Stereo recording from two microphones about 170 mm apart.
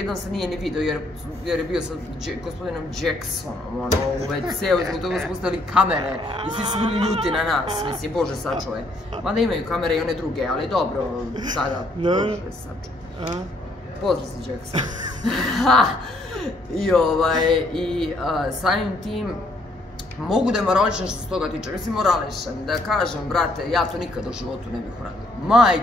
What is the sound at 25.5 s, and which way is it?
Speech, 5° right (ahead or behind).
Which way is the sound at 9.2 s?
Centre (ahead or behind).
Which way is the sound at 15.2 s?
Centre (ahead or behind).